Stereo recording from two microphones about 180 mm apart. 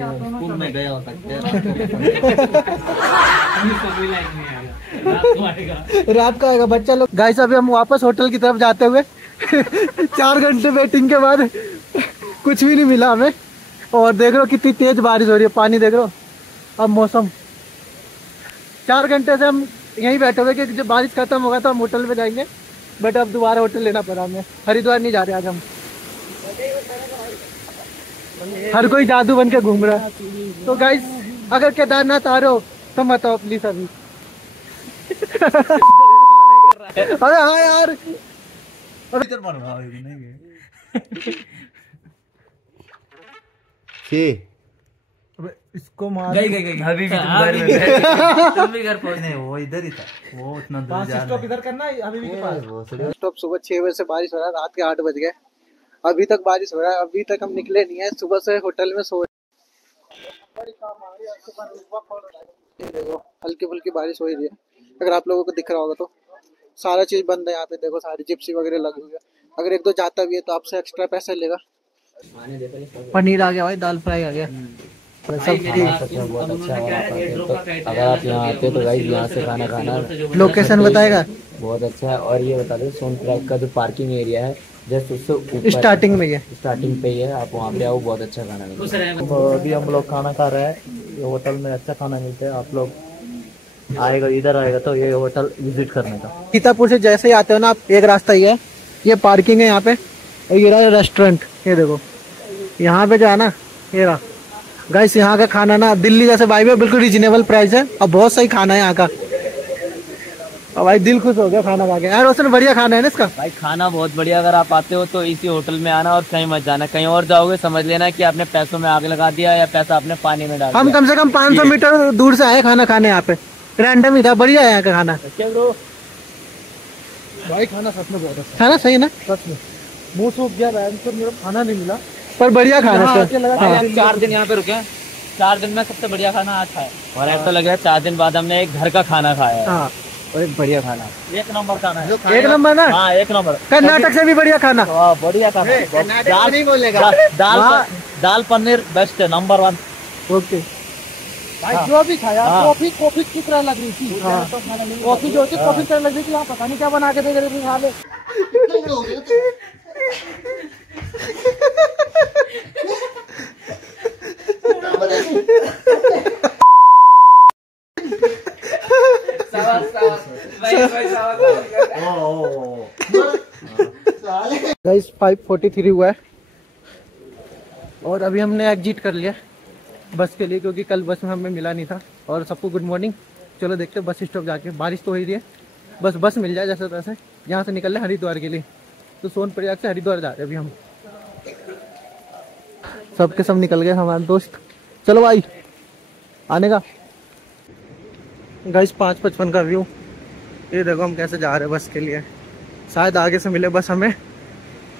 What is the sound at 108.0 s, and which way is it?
Speech, 5° right (ahead or behind).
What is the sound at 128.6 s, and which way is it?
Speech, 25° left (ahead or behind).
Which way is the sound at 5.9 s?
25° left (ahead or behind).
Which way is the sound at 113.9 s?
35° left (ahead or behind).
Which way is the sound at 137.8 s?
35° left (ahead or behind).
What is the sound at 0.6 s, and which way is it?
Speech, 15° left (ahead or behind).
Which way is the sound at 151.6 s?
20° left (ahead or behind).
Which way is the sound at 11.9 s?
35° left (ahead or behind).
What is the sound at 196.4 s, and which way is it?
A man's voice, 10° right (ahead or behind).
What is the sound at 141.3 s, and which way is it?
Speech, 10° left (ahead or behind).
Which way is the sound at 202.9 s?
25° left (ahead or behind).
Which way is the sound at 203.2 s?
15° left (ahead or behind).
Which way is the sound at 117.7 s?
25° left (ahead or behind).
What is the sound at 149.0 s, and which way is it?
Speech, 30° left (ahead or behind).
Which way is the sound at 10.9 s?
15° left (ahead or behind).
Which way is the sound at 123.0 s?
10° left (ahead or behind).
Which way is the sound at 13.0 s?
10° left (ahead or behind).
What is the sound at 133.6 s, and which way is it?
Speech, 30° right (ahead or behind).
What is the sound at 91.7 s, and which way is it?
Speech, 30° left (ahead or behind).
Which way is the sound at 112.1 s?
10° left (ahead or behind).